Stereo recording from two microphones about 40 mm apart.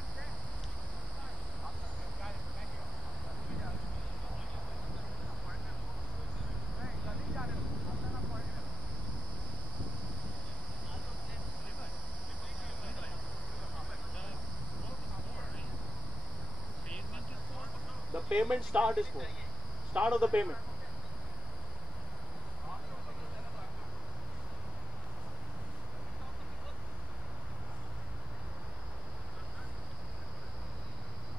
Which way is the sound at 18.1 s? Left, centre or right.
Right.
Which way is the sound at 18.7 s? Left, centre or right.
Right.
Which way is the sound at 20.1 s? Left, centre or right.
Right.